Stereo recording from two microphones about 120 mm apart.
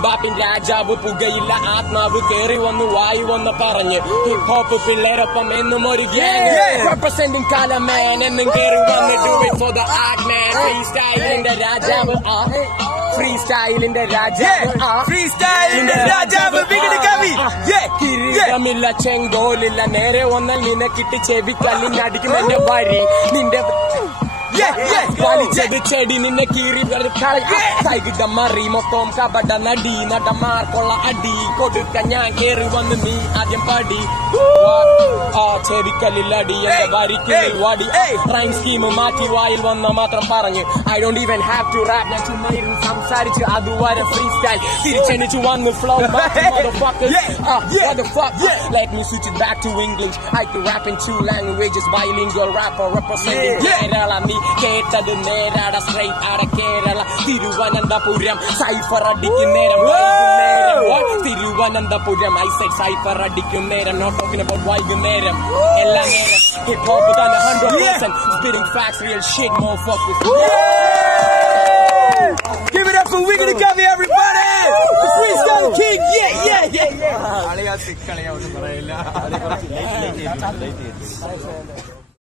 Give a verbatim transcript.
ബാപ്പിൻ രാജാവ് പുകയില്ല ആത്മാവ് കേറി വന്നു വായു വന്ന് പറഞ്ഞ് ഹിപ് ഹോപ്പ് പിള്ളേരൊപ്പം എന്നും ഒരു representing കാലമേൻ എന്നും കേറി വന്ന് do it for the art man free സ്റ്റൈലിന്റെ രാജാവ് ആ ഫ്രീ സ്റ്റൈലിന്റെ രാജാവ് ആ ഫ്രീ സ്റ്റൈലിന്റെ രാജാവ് കവി കിരീടമില്ല ചെങ്കോലില്ല നേരെ വന്നാൽ നിനക്കിട്ട് ചെവി തല്ലിനടിക്കും എന്റെ വരി നിന്റെ വലിച്ചത് ചെടി നിന്നെ കീറി കൈകിട്ട മറി മൊത്തം കപട നടി നടമാർക്കുള്ള അടി കൊടുക്ക ഞാൻ കേറി വന്ന് നീ ആദ്യം പടി ആ ചെവിക്കല്ലിലടി എന്റെ വരിക്കുള്ളിൽ വടി റൈം സ്കീം മാറ്റി വായിൽ വന്ന മാത്രം പറഞ്ഞ് I don't even have to rap ഞാൻ ചുമ്മാ ഇരുന്ന് സംസാരിച്ച് അതുവരെ ഫ്രീ സ്റ്റൈൽ തിരിച്ചെണിച്ചു വന്ന് flow let me switch it back to English I can rap in two languages bilingual rapper representing Kerala me കേട്ടത് നേരാട സ്ട്രൈറ്റ് ആട കേരള തിരുവനന്തപുരം സൈഫർ അടിക്കും നേരം തിരുവനന്തപുരം ഐ സൈഡ് സൈഫർ അടിക്കും നേരം നോട്ട് ടോക്കിംഗ് അബൌട്ട് വൈകുന്നേരം എല്ലാ നേരം ഹിപ് ഹോപ്പ് തന്നെ hundred percent spitting facts real shit motherfuckers give it up for Wiggity Kavi everybody the freestyle king yeah yeah yeah yeah കളിയാ സിക്കളിയാ ഒന്നും പറയില്ല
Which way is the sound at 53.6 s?
40° right (ahead or behind).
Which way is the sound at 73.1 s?
30° right (ahead or behind).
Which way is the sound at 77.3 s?
40° right (ahead or behind).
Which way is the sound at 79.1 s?
Centre (ahead or behind).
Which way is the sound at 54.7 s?
50° right (ahead or behind).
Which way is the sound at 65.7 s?
65° right (ahead or behind).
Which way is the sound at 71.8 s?
Centre (ahead or behind).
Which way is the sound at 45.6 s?
45° right (ahead or behind).